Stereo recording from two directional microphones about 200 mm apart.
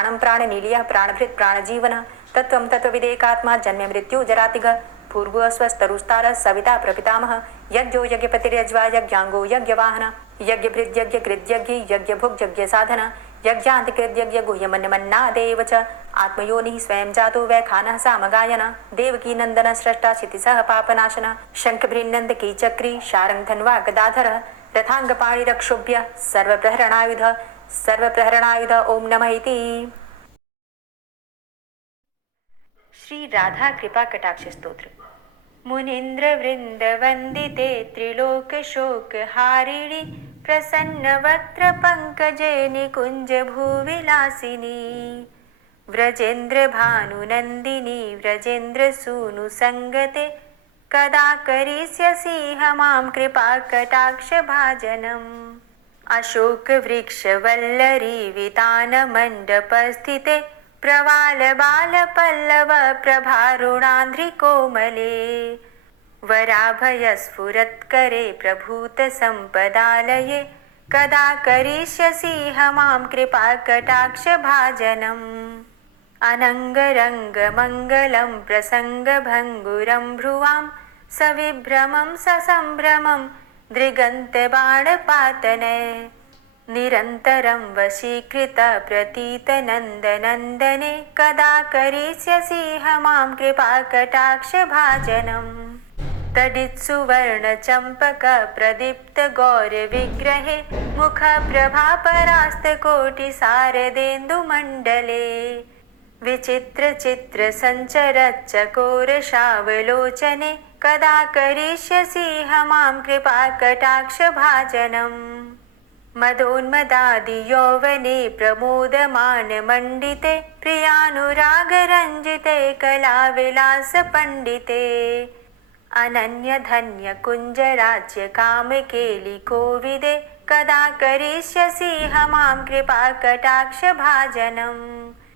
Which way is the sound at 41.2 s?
50° right (ahead or behind).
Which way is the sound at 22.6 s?
35° right (ahead or behind).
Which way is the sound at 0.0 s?
35° right (ahead or behind).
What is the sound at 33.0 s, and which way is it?
A woman's voice, 50° right (ahead or behind).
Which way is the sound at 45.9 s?
60° right (ahead or behind).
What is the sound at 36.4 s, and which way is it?
A woman's voice, 55° right (ahead or behind).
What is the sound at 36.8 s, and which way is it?
A woman's voice, 35° right (ahead or behind).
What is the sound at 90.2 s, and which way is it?
A woman's voice, 50° right (ahead or behind).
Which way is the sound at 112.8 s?
50° right (ahead or behind).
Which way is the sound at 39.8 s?
35° right (ahead or behind).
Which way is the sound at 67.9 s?
60° right (ahead or behind).